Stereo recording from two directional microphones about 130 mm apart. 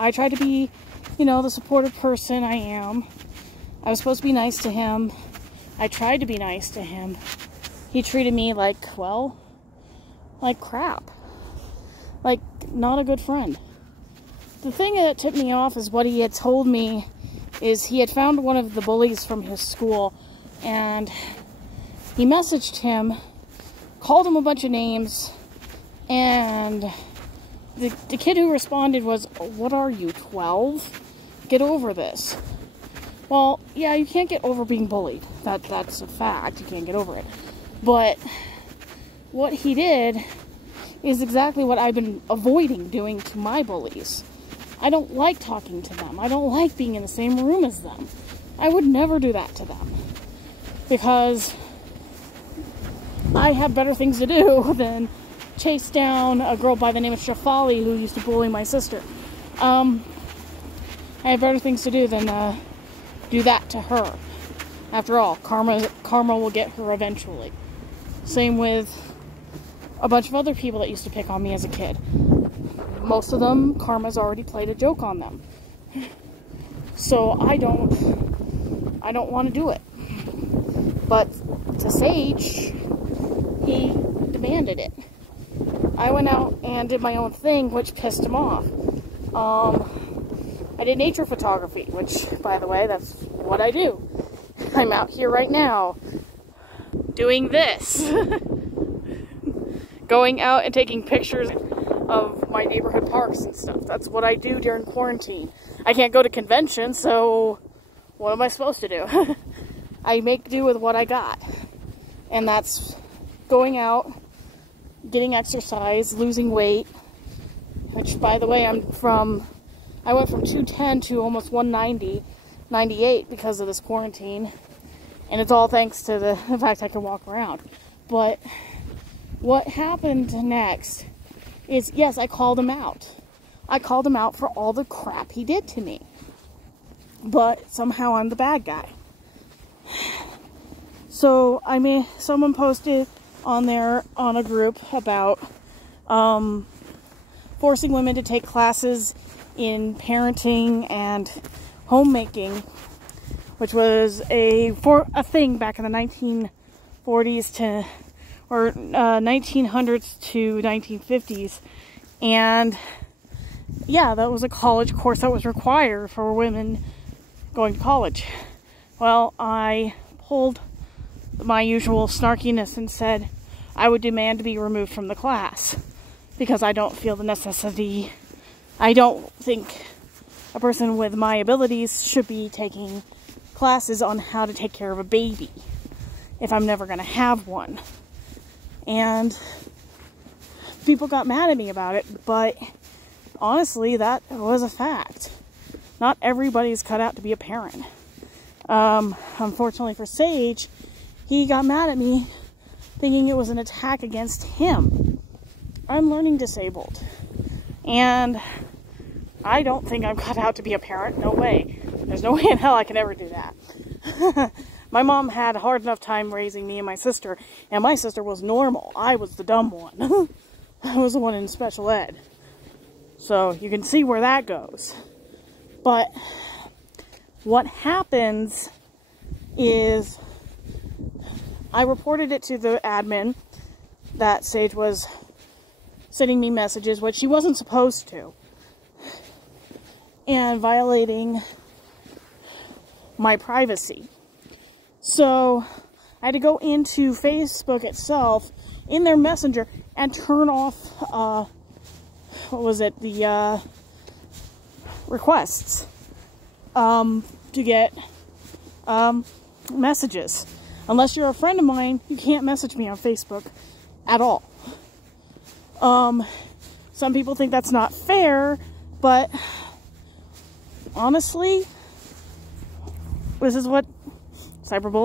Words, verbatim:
I tried to be, you know, the supportive person I am. I was supposed to be nice to him. I tried to be nice to him. He treated me like, well, like crap. Like, not a good friend. The thing that tipped me off is what he had told me is he had found one of the bullies from his school, and he messaged him, called him a bunch of names, and the, the kid who responded was, what are you, twelve? Get over this. Well, yeah, you can't get over being bullied. That That's a fact. You can't get over it. But what he did is exactly what I've been avoiding doing to my bullies. I don't like talking to them. I don't like being in the same room as them. I would never do that to them. Because I have better things to do than chase down a girl by the name of Shafali who used to bully my sister. Um, I have better things to do than uh, do that to her. After all, karma, karma will get her eventually. Same with a bunch of other people that used to pick on me as a kid. Most of them, karma's already played a joke on them. So I don't, I don't want to do it. But to Sage, he demanded it. I went out and did my own thing, which pissed him off. Um, I did nature photography, which, by the way, that's what I do. I'm out here right now doing this. Going out and taking pictures of my neighborhood parks and stuff. That's what I do during quarantine. I can't go to conventions, so what am I supposed to do? I make do with what I got. And that's going out, getting exercise, losing weight. Which, by the way, I'm from, I went from two ten to almost one ninety, ninety-eight because of this quarantine. And it's all thanks to the, the fact I can walk around. But what happened next is, yes, I called him out. I called him out for all the crap he did to me. But somehow I'm the bad guy. So, I mean, someone posted on there, on a group, about um, forcing women to take classes in parenting and homemaking, which was a for a thing back in the nineteen forties to, or uh, nineteen hundreds to nineteen fifties. And yeah, that was a college course that was required for women going to college. Well, I pulled my usual snarkiness and said I would demand to be removed from the class because I don't feel the necessity. I don't think a person with my abilities should be taking classes on how to take care of a baby if I'm never going to have one. And people got mad at me about it, but honestly, that was a fact. Not everybody's cut out to be a parent. Um, unfortunately for Sage, he got mad at me thinking it was an attack against him. I'm learning disabled. And I don't think I'm cut out to be a parent. No way. There's no way in hell I can ever do that. My mom had a hard enough time raising me and my sister, and my sister was normal. I was the dumb one. I was the one in special ed. So you can see where that goes. But what happens is I reported it to the admin that Sage was sending me messages, which she wasn't supposed to, and violating my privacy. So I had to go into Facebook itself, in their messenger, and turn off, uh, what was it, the uh, requests um, to get um, messages. Unless you're a friend of mine, you can't message me on Facebook at all. Um, some people think that's not fair, but honestly, this is what cyberbullying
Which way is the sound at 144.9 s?
50° left (ahead or behind).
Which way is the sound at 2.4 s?
60° left (ahead or behind).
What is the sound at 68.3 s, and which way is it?
Speech, 40° left (ahead or behind).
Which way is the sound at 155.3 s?
15° left (ahead or behind).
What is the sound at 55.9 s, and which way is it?
Speech, 40° left (ahead or behind).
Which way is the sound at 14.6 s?
35° left (ahead or behind).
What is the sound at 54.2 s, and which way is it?
A woman's voice, 25° left (ahead or behind).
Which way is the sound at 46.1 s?
45° left (ahead or behind).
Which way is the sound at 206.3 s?
25° left (ahead or behind).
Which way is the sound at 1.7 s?
45° left (ahead or behind).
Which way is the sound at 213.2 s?
25° left (ahead or behind).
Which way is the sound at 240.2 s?
35° left (ahead or behind).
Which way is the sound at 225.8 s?
30° left (ahead or behind).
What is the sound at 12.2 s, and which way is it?
Speech, 35° left (ahead or behind).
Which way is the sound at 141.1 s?
35° left (ahead or behind).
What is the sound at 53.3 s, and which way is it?
Speech, 25° left (ahead or behind).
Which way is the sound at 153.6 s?
25° left (ahead or behind).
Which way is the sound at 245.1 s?
35° left (ahead or behind).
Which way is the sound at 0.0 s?
40° left (ahead or behind).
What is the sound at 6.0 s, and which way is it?
Speech, 65° left (ahead or behind).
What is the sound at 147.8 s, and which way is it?
Speech, 40° left (ahead or behind).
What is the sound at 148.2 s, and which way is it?
Speech, 25° left (ahead or behind).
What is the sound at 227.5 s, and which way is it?
Speech, 20° left (ahead or behind).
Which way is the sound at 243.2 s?
25° left (ahead or behind).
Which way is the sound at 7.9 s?
50° left (ahead or behind).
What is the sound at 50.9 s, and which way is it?
Speech, 40° left (ahead or behind).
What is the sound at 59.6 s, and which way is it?
Speech, 40° left (ahead or behind).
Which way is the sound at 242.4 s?
35° left (ahead or behind).